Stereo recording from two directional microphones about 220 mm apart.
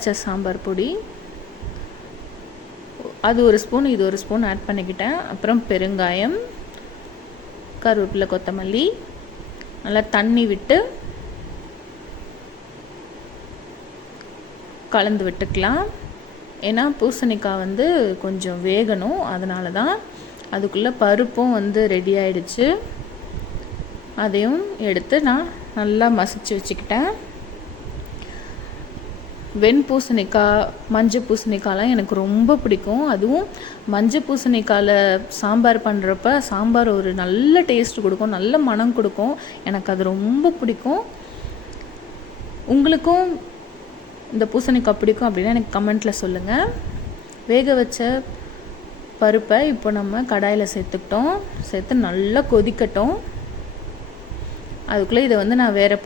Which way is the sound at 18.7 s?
15° left (ahead or behind).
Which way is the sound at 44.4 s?
20° left (ahead or behind).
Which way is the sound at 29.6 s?
25° left (ahead or behind).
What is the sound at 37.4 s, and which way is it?
Speech, 20° left (ahead or behind).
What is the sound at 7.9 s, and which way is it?
A woman's voice, 20° left (ahead or behind).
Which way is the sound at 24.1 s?
20° left (ahead or behind).